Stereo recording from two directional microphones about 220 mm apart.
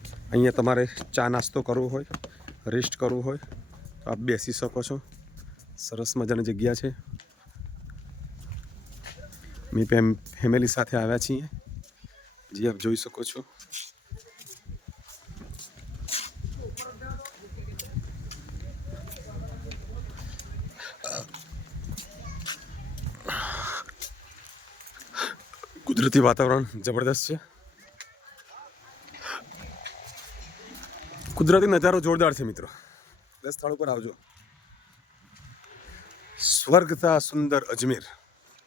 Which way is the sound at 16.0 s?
25° left (ahead or behind).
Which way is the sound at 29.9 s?
50° right (ahead or behind).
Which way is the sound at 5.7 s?
Centre (ahead or behind).